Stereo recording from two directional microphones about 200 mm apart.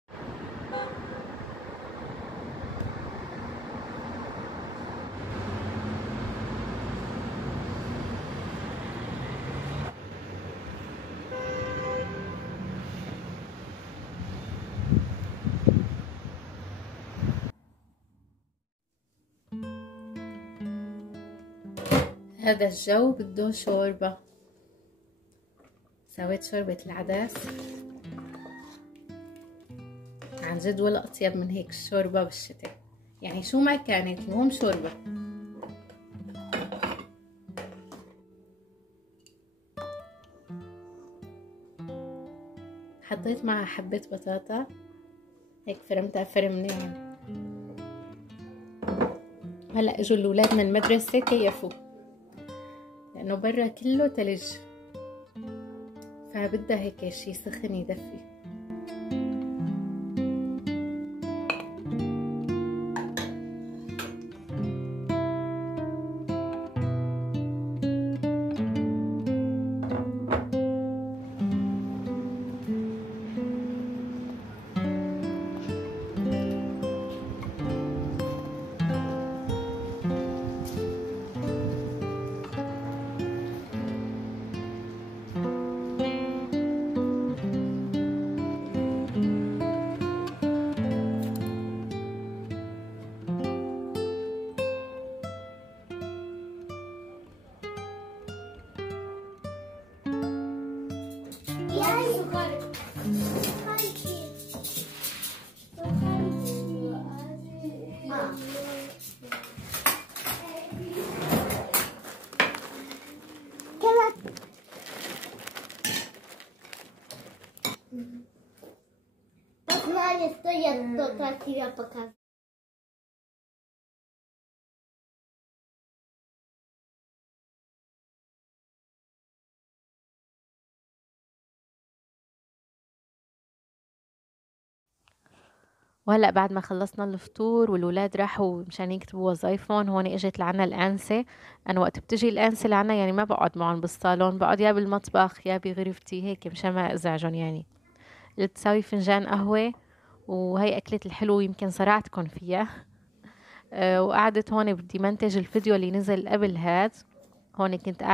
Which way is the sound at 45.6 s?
35° left (ahead or behind).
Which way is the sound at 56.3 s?
40° left (ahead or behind).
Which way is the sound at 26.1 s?
45° left (ahead or behind).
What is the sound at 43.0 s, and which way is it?
Speech, 40° left (ahead or behind).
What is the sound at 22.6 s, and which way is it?
Speech, 45° left (ahead or behind).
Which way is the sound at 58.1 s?
Centre (ahead or behind).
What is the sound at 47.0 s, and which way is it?
Music, centre (ahead or behind).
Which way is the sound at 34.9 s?
Centre (ahead or behind).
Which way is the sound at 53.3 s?
40° left (ahead or behind).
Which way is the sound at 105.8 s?
Centre (ahead or behind).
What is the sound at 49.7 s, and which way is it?
Speech, 35° left (ahead or behind).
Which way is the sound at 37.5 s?
Centre (ahead or behind).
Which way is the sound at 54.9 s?
Centre (ahead or behind).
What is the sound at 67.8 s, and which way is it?
Music, centre (ahead or behind).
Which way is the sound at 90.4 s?
Centre (ahead or behind).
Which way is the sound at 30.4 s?
45° left (ahead or behind).